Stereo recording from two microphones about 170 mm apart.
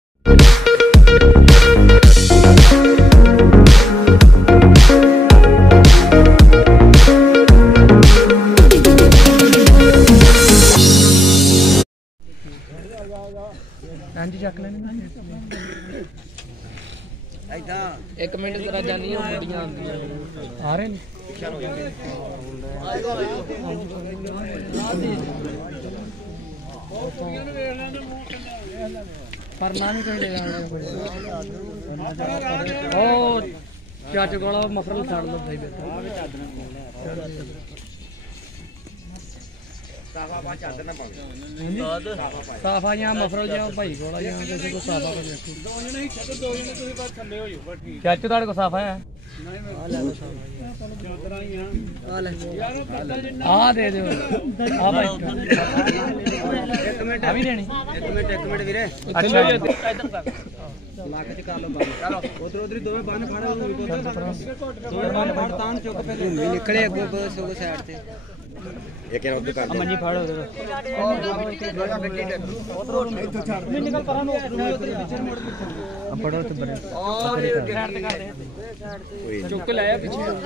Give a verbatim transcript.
एक मिनट जरा जानी आ रहे पर ना नहीं कोई ओ चाचू को मफरल छाड़ लो भाई साफा यहाँ मफरल जाओ भाई थोड़ा यहाँ किसी को साफा कर देखो चाचू ताड़े को साफा है हाँ दे दो हाँ भाई अभी लेनी एक मिनट एक मिनट वीरे अच्छा लाके च कर लो चलो उधर उधर दोवे बाने फाड़े दोवे बाने फाड़ तान चौक पे निकले अगो बस वो साइड से एक और उधर कर दो मनी फाड़ो उधर मैं निकल परा नो पीछे मोड़ अब पड़ो तो बड़े और साइड से कर दे चौक पे लाया पीछे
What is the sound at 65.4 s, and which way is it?
Speech, 45° left (ahead or behind).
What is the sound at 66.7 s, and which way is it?
Speech, 65° right (ahead or behind).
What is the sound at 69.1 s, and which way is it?
Speech, 50° left (ahead or behind).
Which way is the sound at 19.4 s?
25° right (ahead or behind).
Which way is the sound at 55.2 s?
55° left (ahead or behind).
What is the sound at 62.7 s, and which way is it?
Speech, 60° left (ahead or behind).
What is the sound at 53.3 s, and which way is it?
A man's voice, 60° left (ahead or behind).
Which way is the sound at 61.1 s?
50° left (ahead or behind).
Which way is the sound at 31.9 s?
65° left (ahead or behind).